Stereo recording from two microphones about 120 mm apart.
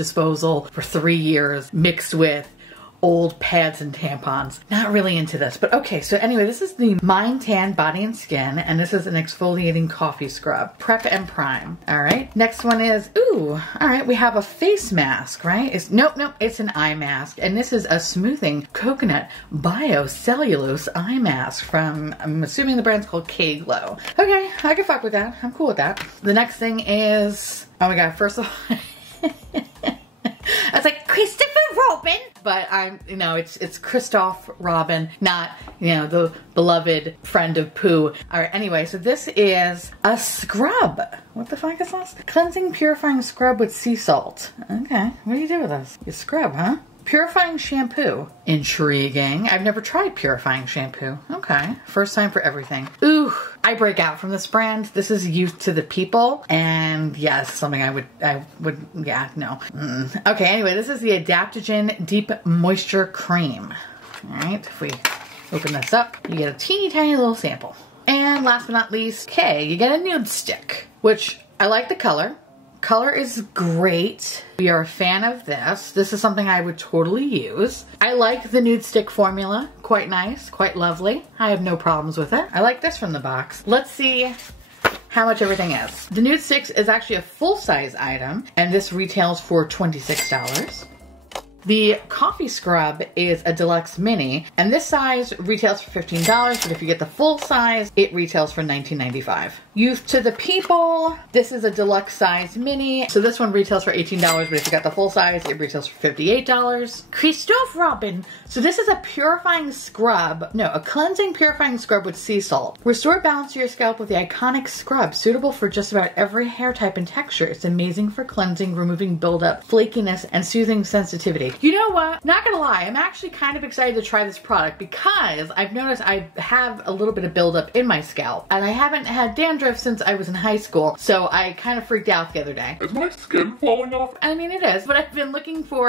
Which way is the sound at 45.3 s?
25° right (ahead or behind).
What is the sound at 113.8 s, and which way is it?
A woman's voice, 30° right (ahead or behind).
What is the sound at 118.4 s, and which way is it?
Speech, 60° right (ahead or behind).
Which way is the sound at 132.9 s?
40° right (ahead or behind).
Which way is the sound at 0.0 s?
25° right (ahead or behind).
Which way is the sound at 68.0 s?
30° right (ahead or behind).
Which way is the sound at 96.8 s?
25° right (ahead or behind).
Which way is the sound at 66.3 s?
30° right (ahead or behind).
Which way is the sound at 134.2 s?
30° right (ahead or behind).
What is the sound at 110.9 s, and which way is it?
Speech, 30° right (ahead or behind).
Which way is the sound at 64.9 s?
10° right (ahead or behind).